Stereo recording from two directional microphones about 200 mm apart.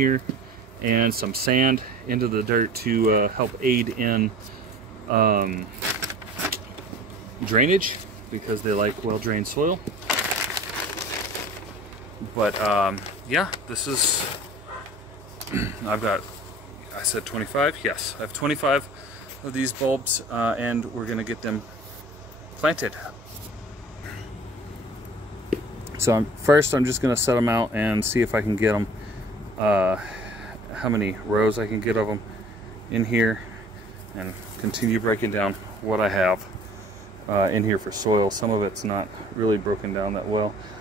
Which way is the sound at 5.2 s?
45° right (ahead or behind).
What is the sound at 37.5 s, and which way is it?
Speech, 20° right (ahead or behind).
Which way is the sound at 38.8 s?
35° right (ahead or behind).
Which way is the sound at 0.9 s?
45° right (ahead or behind).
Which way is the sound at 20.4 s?
5° right (ahead or behind).